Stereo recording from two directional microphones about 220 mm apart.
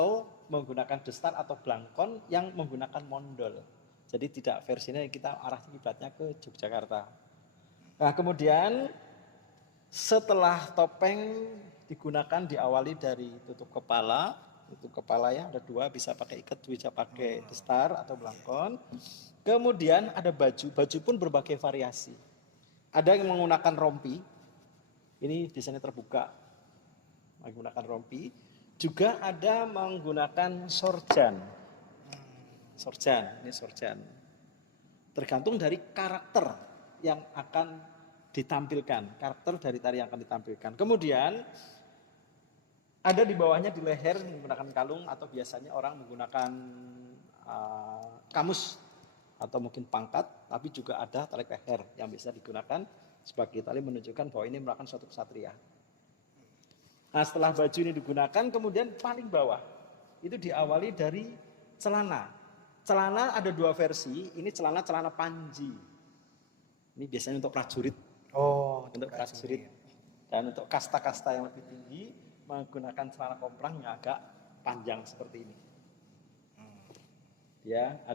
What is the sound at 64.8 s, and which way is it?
A woman's voice, 45° left (ahead or behind).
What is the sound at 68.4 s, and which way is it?
Speech, 20° right (ahead or behind).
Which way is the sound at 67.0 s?
40° left (ahead or behind).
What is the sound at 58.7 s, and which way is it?
A woman's voice, 45° left (ahead or behind).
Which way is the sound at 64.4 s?
30° left (ahead or behind).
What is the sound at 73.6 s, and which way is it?
A man's voice, 15° left (ahead or behind).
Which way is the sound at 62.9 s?
45° left (ahead or behind).